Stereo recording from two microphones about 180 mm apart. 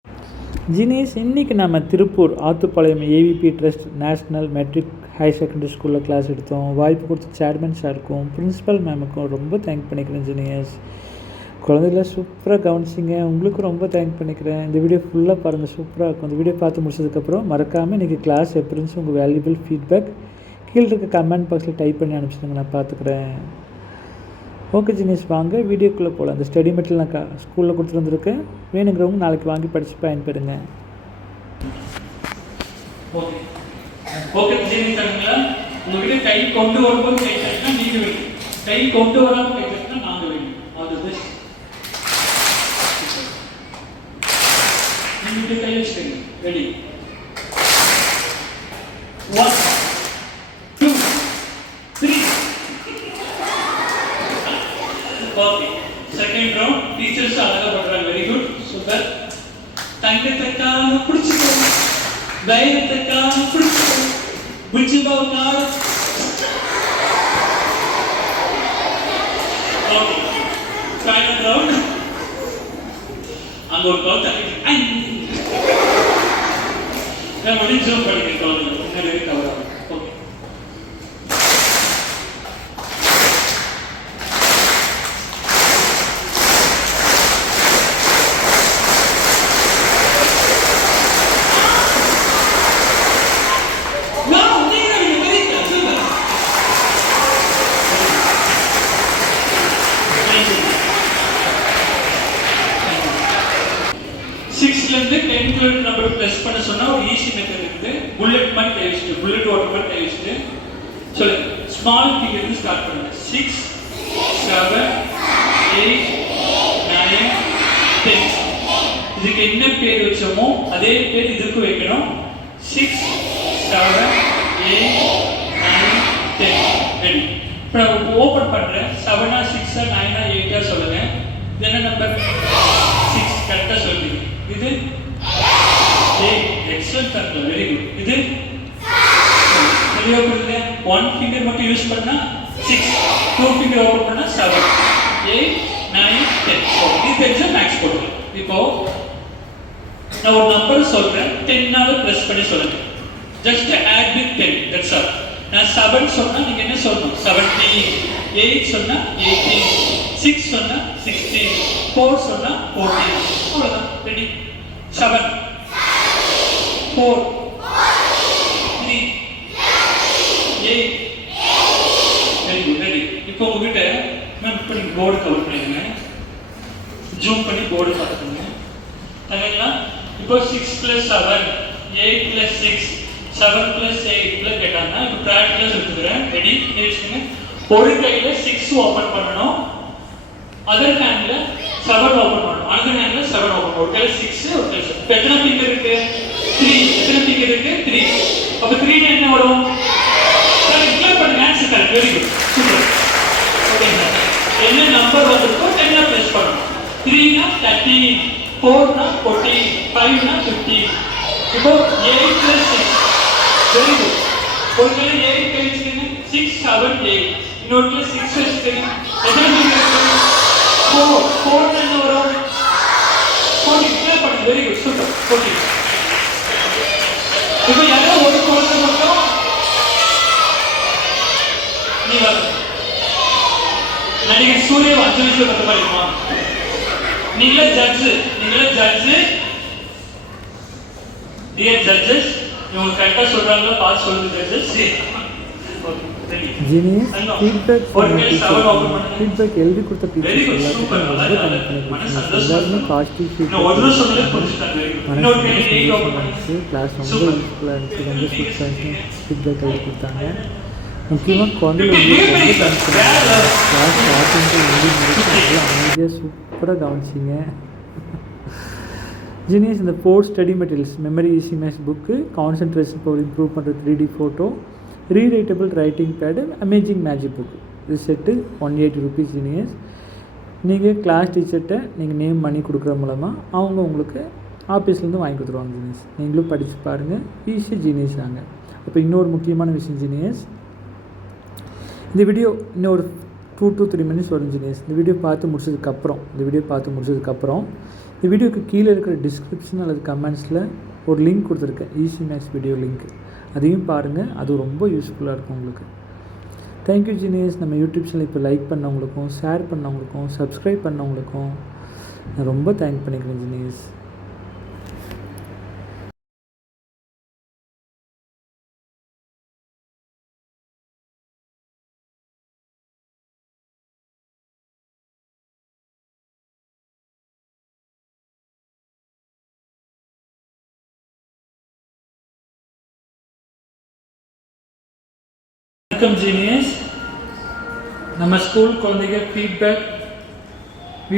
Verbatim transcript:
ஜினேஷ், இன்றைக்கி நம்ம Tiruppur Athupalayam AVP trust national matric higher secondary ஸ்கூலில் கிளாஸ் எடுத்தோம். வாய்ப்பு கொடுத்த சேர்மன் சாருக்கும் பிரின்ஸிபல் மேமுக்கும் ரொம்ப தேங்க் பண்ணிக்கிறேன். ஜினேஷ், குழந்தைகளை சூப்பராக கவனிச்சிங்க, உங்களுக்கும் ரொம்ப தேங்க் பண்ணிக்கிறேன். இந்த வீடியோ ஃபுல்லாக பாருங்கள், சூப்பராக இருக்கும். இந்த வீடியோ பார்த்து முடிச்சதுக்கப்புறம் மறக்காமல் இன்றைக்கி கிளாஸ் எப்படி இருந்துச்சு உங்கள் வேல்யூபிள் ஃபீட்பேக் கீழே இருக்க கமெண்ட் பாக்ஸில் டைப் பண்ணி அனுப்பிச்சிடுங்க, நான் பார்த்துக்குறேன். ஓகே ஜினேஷ், வாங்க வீடியோக்குள்ளே போகலாம். அந்த ஸ்டடி மெட்டீரியல் நான் கா ஸ்கூலில் கொடுத்துட்டு வந்திருக்கேன். வேணுங்கிறவங்க நாளைக்கு வாங்கி படித்து பயன்பெறுங்க. ஓகே ஓகே ஜினேஷ்ங்களா, உங்கள் வீட்டில் கை கொண்டு வரும்போது கை தட்டினா நீங்கள் வேணும், கை கொண்டு வராமல் கை தட்டினா நாங்கள் வேணும். அது நீங்கள் கை வச்சுக்கோங்க. Ready, one two three. Okay, second round teachers அழகாக பண்ணுறாங்க. Very good, super. தங்கத்தக்காக பிடிச்சிக்கோங்க, தைரியத்தக்காக பிடிச்சிக்கோங்க, புஜ்ஜிபாவுக்காக. Okay, final round. அங்கே ஒரு கால் தட்டி முடிஞ்சோ படிக்க குழந்தைங்க முன்னாடி கவர் ஆகும். ஓகே, சிக்ஸ்த்லேருந்து டென்த் நம்பர் ப்ளஸ் பண்ண சொன்னால் ஒரு ஈஸி மெத்தட் இருக்குது. புல்லட் மாதிரி தேவைச்சு, புல்லட் ஓட்டர் மாதிரி தேவைச்சு. சொல்லுங்க, ஸ்மால் ஃபிகர்லேருந்து ஸ்டார்ட் பண்ணுங்க. Six seven eight nine ten. இதுக்கு என்ன பேர் வச்சோமோ அதே பேர் இதுக்கு வைக்கணும். Six seven eight nine ten. Ready. இப்போ நான் ஓப்பன் பண்ணுறேன். செவனா சிக்ஸா நைனா எயிட்டா சொல்லுங்க. இது என்ன நம்பர்? சிக்ஸ். கரெக்டாக சொல்லுங்க. இது எக்ஸலன்ட் தரல, வெரி குட். இது தெளிவா புரியுது. ஒன் ஃபிங்கர் மட்டும் யூஸ் பண்ணா சிக்ஸ், டூ ஃபிங்கர் ஓப்பன் பண்ணா செவன் எயிட் நைன் டென். இது தெரிஞ்சா மேக்ஸ் போடுங்க. இப்போ நான் ஒரு நம்பர் சொல்றேன், டென்னால பிளஸ் பண்ணி சொல்லுங்க. Just add with ten, that's all. நான் செவன் சொன்னா நீங்க என்ன சொல்லணும்? செவன்டீன். எயிட் சொன்னா எயிட்டீன். சிக்ஸ் சொன்னா சிக்ஸ்டீன். ஃபோர் சொன்னா ஃபோர்டீன். அவ்வளவுதான். Ready. Seven four three eight. Very good. Ready. இப்போ உங்ககிட்ட மேம் இப்போ நீங்கள் போர்டு கவர் பண்ணிடுங்க, ஜூம் பண்ணி போர்டு பார்த்துக்கோங்க. சரிங்களா? இப்போ six plus seven, eight plus six, seven plus eight plus கேட்டாங்கன்னா இப்போ ப்ராக்டிக்கலாக எடுத்துக்கிறேன். ரெடி. வச்சுக்கோங்க. ஒரு கையில் சிக்ஸ் ஓப்பன் பண்ணணும், அதர் ஹேண்ட்ல செவன் ஓபன் பண்ணணும். அதர் ஹேண்ட்ல செவன் ஓபன். ஒரு கையில சிக்ஸ், ஒரு கையில செவன். எத்தனை ஃபிங்கர் இருக்கு? த்ரீ. எத்தனை ஃபிங்கர் இருக்கு? த்ரீ. அப்ப த்ரீ ல என்ன வரும்? சரி, கிளிக் பண்ணுங்க. Answer correct. Very good. Super. Okay sir. என்ன நம்பர் வந்திருக்கோ ten ல பிரஸ் பண்ணணும். த்ரீ னா thirteen, four னா fourteen, five னா fifteen. இப்போ eight plus six. Very good. ஒரு கையில eight கையில six, seven, eight. இன்னொரு six வச்சுக்கோங்க. எத்தனை ஃபிங்கர் இருக்கு? four. four என்ன வரும்? fourteen. கிளிக் பண்ணுங்க. Very good. சூப்பர். ஓகே. இப்போ யாரோ ஒரு குழந்தை மட்டும் நீ வர நடிகர் சூரிய அஞ்சு வயசுல பத்து பாருமா. நீங்களே ஜட்ஜு. நீங்களே ஜட்ஜு. டியர் ஜட்ஜஸ், இவங்க கரெக்டா சொல்றாங்க, பார்த்து சொல்லுங்க ஜட்ஜஸ். ஃபீட்பேக் எழுதி கொடுத்த டீச்சர் பாசிட்டிவ் ஃபீட்பேக் கிளாஸ் ரொம்ப யூஸ்ஃபுல்லாக இருந்துச்சு. ரொம்ப சூப்பராக ஃபீட்பேக் எழுதி கொடுத்தாங்க. முக்கியமாக குழந்தைங்களுக்கு ரொம்ப கிளாஸ் ஸ்டார்டிங்கு எழுதி முடிச்சு அவ்வளோ அமைதியாக சூப்பராக கவனிச்சிங்க. ஜீனியஸ் இந்த four study materials memory easy maths book, concentration power improve பண்ணுற three D photo, rewritable writing pad, amazing magic book, இது set one eighty rupees. Genius நீங்கள் கிளாஸ் டீச்சர்கிட்ட நீங்கள் நேம் பண்ணி கொடுக்குற மூலமாக அவங்க உங்களுக்கு ஆஃபீஸ்லேருந்து வாங்கி கொடுத்துருவாங்க. ஜீனியஸ் நீங்களும் படித்து பாருங்கள், ஈஸியாக ஜீனியஸ் ஆங்க. அப்போ இன்னொரு முக்கியமான விஷயம் ஜீனியஸ், இந்த வீடியோ இன்னொரு டூ டூ த்ரீ மினிட்ஸ் வரும் ஜீனியஸ். இந்த வீடியோ பார்த்து முடிச்சதுக்கப்புறம் இந்த வீடியோ பார்த்து முடிச்சதுக்கப்புறம் இந்த வீடியோக்கு கீழே இருக்கிற டிஸ்கிரிப்ஷன் அல்லது கமெண்ட்ஸில் ஒரு லிங்க் கொடுத்துருக்கேன், ஈஸி மேத்ஸ் வீடியோ லிங்க். அதையும் பாருங்கள், அது ரொம்ப யூஸ்ஃபுல்லாக இருக்கும் உங்களுக்கு. Thank you genius. நம்ம யூடியூப் சேனல் இப்போ லைக் பண்ணவங்களுக்கும், ஷேர் பண்ணவங்களுக்கும், சப்ஸ்கிரைப் பண்ணவங்களுக்கும் நான் ரொம்ப தேங்க் பண்ணிக்கிறேன் ஜீனியஸ். வணக்கம் ஜீனியஸ். நம்ம ஸ்கூல் குழந்தைங்க ஃபீட்பேக்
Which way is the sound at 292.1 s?
15° right (ahead or behind).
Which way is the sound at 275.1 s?
10° right (ahead or behind).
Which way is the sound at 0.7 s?
15° right (ahead or behind).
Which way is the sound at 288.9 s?
10° right (ahead or behind).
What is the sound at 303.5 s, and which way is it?
A man's voice, 10° right (ahead or behind).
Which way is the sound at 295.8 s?
15° right (ahead or behind).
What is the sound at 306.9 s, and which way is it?
A man's voice, 10° right (ahead or behind).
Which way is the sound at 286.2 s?
15° right (ahead or behind).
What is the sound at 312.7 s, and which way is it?
A man's voice, 10° right (ahead or behind).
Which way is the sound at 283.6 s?
10° right (ahead or behind).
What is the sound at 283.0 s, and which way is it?
Speech, 15° left (ahead or behind).